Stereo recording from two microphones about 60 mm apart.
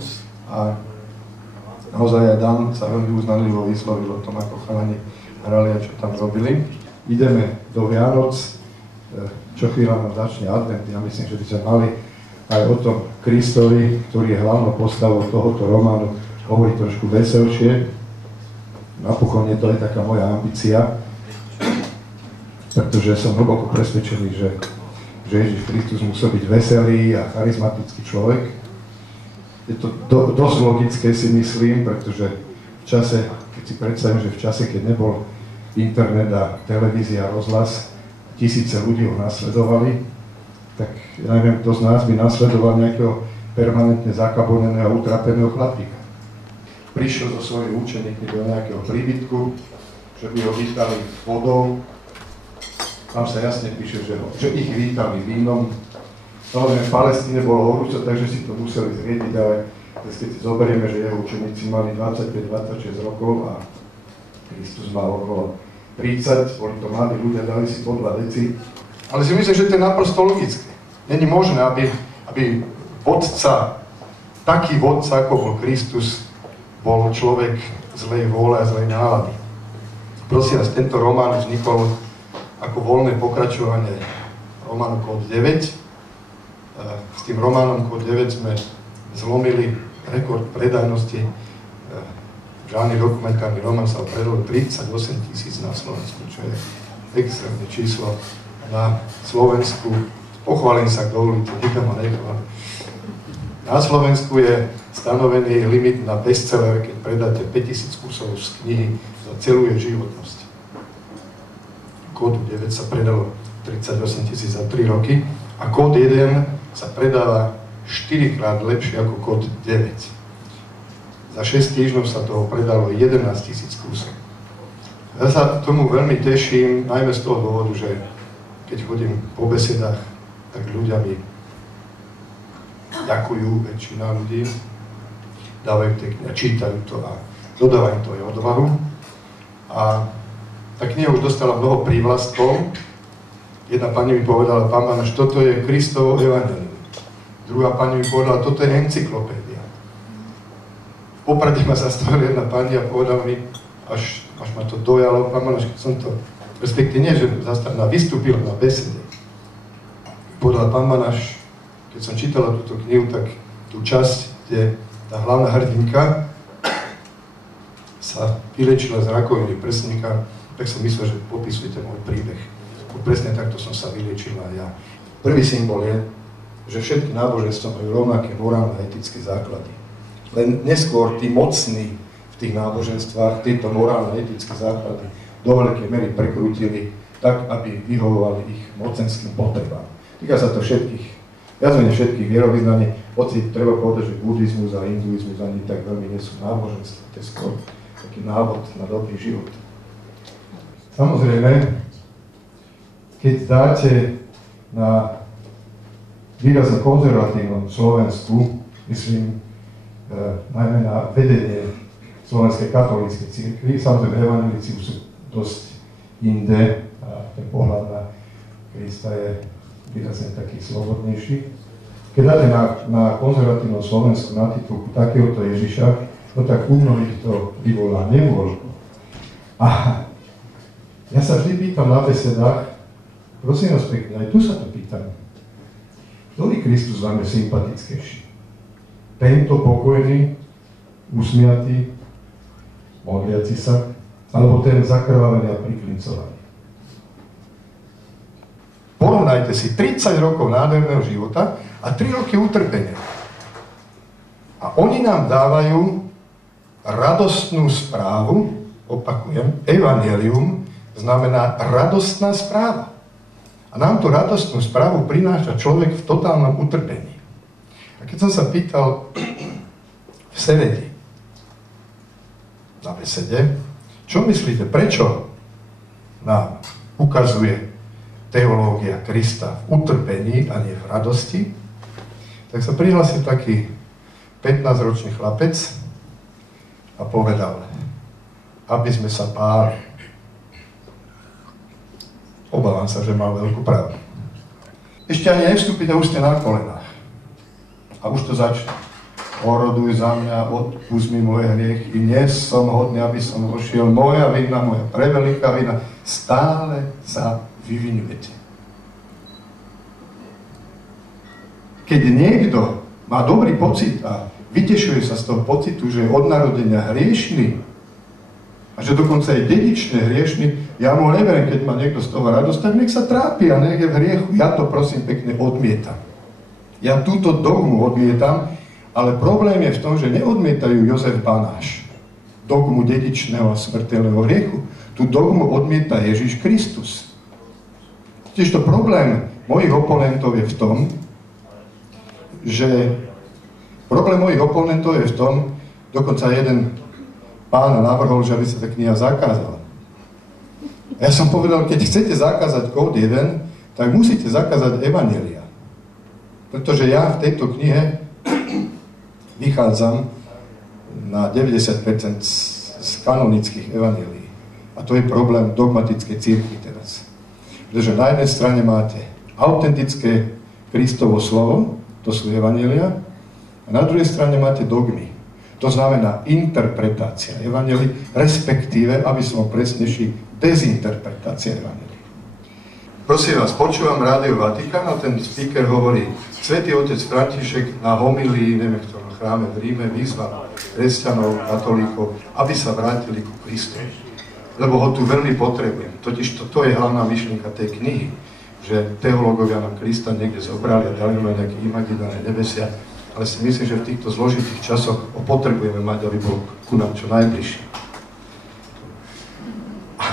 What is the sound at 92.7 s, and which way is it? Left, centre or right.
A man's voice, centre.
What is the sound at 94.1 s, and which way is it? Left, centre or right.
A man's voice, centre.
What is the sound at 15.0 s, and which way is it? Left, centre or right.
Speech, centre.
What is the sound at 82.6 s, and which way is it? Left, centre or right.
A man's voice, centre.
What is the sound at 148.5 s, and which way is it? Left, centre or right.
A man's voice, centre.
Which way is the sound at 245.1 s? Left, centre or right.
Right.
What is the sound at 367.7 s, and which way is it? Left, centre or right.
A man's voice, centre.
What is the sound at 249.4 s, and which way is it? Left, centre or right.
A man's voice, centre.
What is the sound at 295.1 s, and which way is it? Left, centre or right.
A woman's voice, left.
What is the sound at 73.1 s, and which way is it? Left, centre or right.
A man's voice, centre.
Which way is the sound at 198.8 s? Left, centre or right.
Centre.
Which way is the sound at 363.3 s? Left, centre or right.
Centre.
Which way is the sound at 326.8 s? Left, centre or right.
Centre.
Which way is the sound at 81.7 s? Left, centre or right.
Centre.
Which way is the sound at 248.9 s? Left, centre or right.
Centre.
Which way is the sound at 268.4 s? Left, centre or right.
Centre.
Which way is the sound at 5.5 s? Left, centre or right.
Centre.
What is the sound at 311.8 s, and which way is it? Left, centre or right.
Speech, centre.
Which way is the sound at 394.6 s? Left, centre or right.
Centre.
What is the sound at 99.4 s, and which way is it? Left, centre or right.
A man's voice, centre.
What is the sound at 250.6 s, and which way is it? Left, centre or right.
Speech, centre.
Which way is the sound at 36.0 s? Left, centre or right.
Centre.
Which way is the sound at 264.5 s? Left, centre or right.
Centre.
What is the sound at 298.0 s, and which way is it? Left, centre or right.
A man's voice, left.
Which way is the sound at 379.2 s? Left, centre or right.
Centre.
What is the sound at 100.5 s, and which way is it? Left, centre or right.
Speech, right.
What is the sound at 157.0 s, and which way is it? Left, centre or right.
A man's voice, centre.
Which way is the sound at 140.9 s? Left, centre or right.
Centre.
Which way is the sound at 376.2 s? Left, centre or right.
Centre.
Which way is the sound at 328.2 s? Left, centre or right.
Centre.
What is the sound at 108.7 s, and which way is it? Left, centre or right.
A man's voice, centre.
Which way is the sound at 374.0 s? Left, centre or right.
Centre.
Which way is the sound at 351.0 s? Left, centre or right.
Centre.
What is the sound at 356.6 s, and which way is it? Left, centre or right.
A man's voice, centre.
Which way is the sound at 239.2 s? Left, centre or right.
Centre.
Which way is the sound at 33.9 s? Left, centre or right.
Centre.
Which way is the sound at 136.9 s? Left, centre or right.
Centre.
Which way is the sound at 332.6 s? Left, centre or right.
Left.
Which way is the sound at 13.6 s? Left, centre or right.
Centre.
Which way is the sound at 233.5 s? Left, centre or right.
Centre.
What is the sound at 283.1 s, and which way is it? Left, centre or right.
A man's voice, centre.